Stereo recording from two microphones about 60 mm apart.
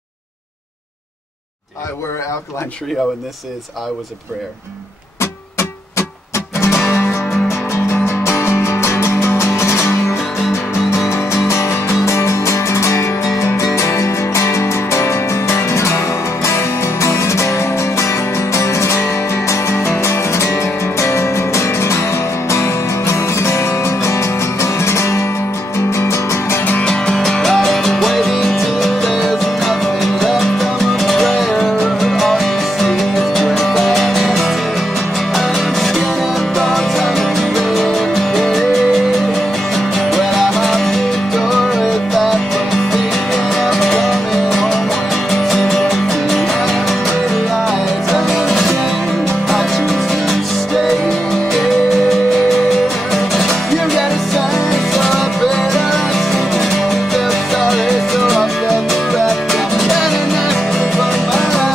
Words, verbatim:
Hi, we're Alkaline Trio, and this is I Was a Prayer.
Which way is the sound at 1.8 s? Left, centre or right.
Left.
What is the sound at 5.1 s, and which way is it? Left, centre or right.
Music, left.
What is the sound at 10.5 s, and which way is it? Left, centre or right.
Music, left.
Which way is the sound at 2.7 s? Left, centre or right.
Centre.